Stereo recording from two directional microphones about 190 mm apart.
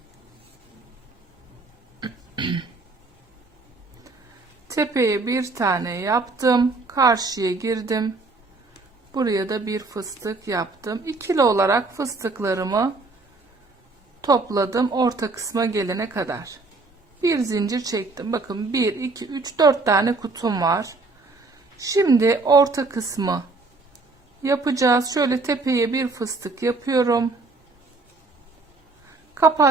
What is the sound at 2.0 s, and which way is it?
Cough, 25° right (ahead or behind).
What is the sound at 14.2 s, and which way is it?
Speech, 20° right (ahead or behind).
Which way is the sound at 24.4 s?
15° right (ahead or behind).